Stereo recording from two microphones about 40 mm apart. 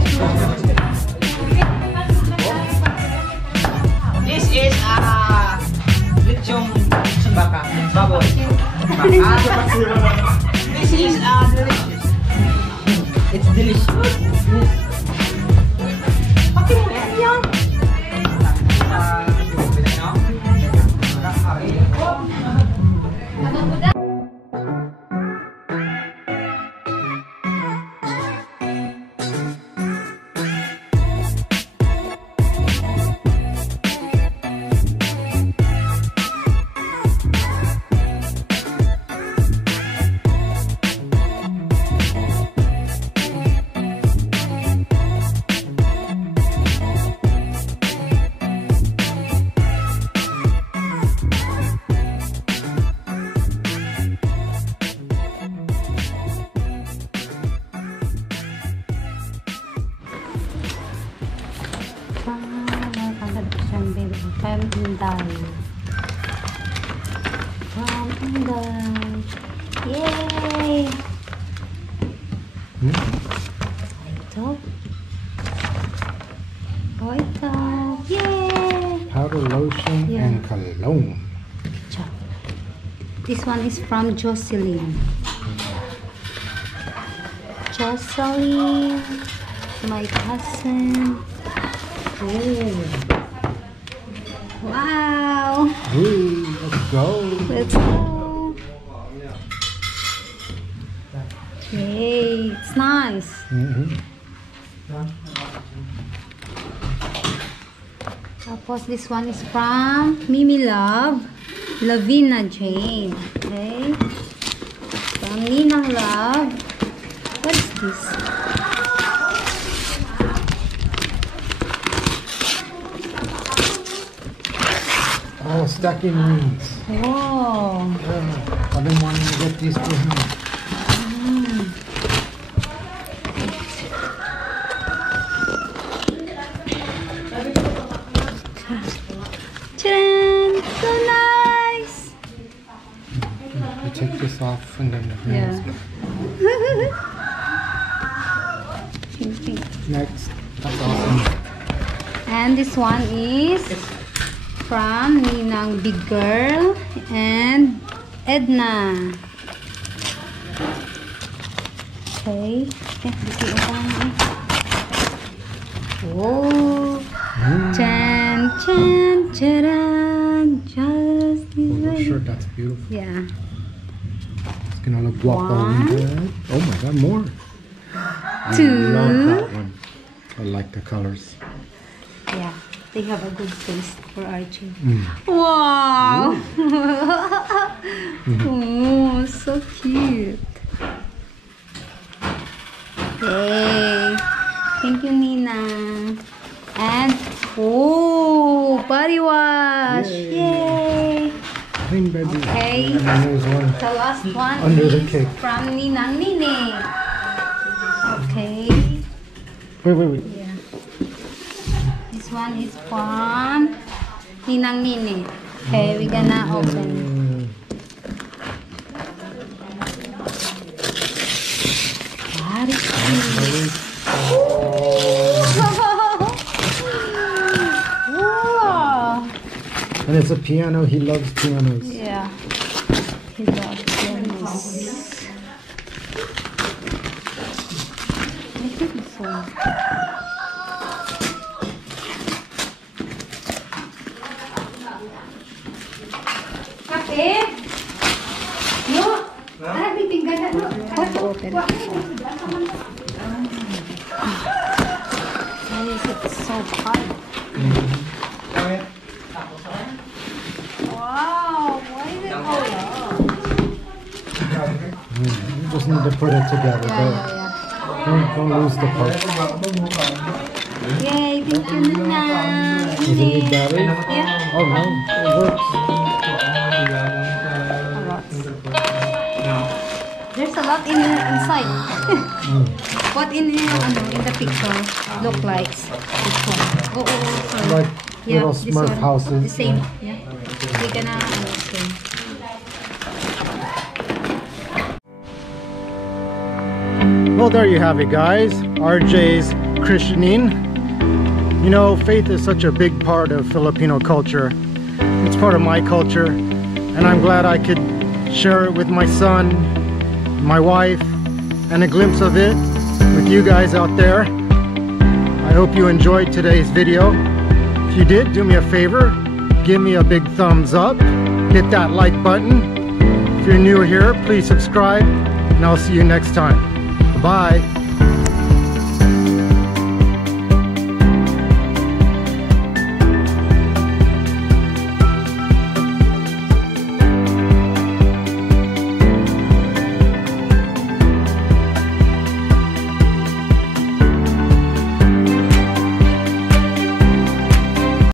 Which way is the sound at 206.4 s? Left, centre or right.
Centre.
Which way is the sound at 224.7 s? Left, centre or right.
Centre.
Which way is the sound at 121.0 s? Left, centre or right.
Centre.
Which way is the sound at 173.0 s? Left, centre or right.
Left.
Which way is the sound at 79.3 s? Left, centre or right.
Left.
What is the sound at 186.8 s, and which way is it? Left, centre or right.
Music, left.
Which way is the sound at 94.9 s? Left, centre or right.
Left.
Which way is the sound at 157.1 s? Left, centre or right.
Left.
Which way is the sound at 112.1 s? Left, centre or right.
Left.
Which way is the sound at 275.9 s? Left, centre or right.
Centre.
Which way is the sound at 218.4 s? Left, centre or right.
Centre.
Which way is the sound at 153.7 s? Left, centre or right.
Left.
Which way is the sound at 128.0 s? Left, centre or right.
Centre.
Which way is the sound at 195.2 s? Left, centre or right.
Centre.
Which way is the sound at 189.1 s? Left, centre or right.
Left.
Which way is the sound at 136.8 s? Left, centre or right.
Centre.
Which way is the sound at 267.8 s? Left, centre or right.
Centre.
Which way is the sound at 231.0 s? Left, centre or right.
Left.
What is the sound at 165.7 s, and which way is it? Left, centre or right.
Wild animals, centre.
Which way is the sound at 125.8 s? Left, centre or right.
Centre.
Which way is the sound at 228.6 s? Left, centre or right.
Centre.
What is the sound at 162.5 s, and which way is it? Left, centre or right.
Speech, centre.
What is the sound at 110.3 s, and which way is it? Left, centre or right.
Speech, left.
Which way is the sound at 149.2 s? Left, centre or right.
Centre.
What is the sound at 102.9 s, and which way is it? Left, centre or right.
A woman's voice, left.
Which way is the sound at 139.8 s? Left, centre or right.
Centre.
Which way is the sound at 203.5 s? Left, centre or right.
Centre.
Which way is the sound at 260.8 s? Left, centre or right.
Centre.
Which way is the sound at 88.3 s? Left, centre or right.
Left.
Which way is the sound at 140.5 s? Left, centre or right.
Centre.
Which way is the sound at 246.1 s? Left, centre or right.
Left.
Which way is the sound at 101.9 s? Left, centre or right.
Left.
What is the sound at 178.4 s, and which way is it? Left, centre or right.
Speech, centre.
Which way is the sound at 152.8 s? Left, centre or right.
Centre.